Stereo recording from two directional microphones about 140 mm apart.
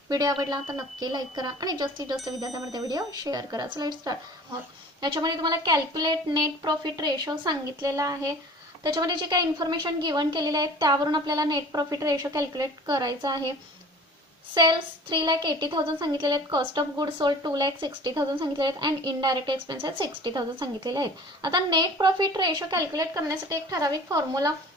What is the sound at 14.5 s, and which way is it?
A woman's voice, 35° right (ahead or behind).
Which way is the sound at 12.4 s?
25° right (ahead or behind).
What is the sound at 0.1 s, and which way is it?
A woman's voice, 25° right (ahead or behind).